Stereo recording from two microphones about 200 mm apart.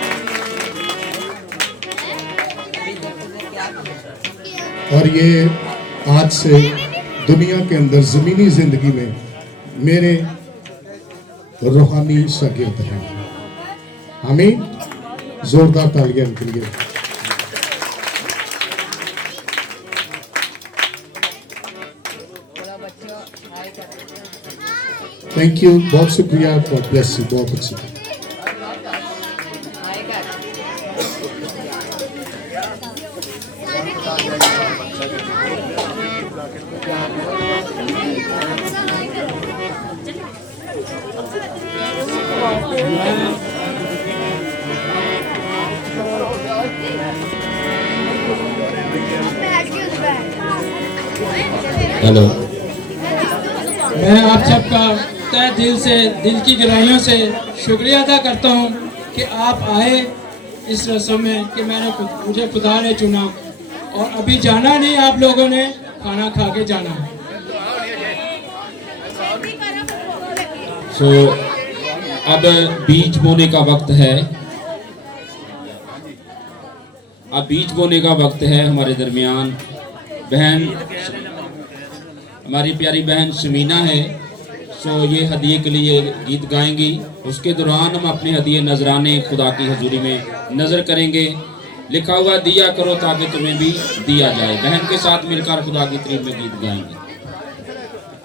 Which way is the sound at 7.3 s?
50° left (ahead or behind).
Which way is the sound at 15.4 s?
50° left (ahead or behind).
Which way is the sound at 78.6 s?
55° left (ahead or behind).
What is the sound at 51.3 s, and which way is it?
Chatter, 55° left (ahead or behind).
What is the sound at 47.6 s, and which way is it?
Music, 40° right (ahead or behind).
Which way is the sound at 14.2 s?
50° left (ahead or behind).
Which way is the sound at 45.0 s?
40° right (ahead or behind).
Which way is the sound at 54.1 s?
55° left (ahead or behind).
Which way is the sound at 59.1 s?
55° left (ahead or behind).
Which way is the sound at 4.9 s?
50° left (ahead or behind).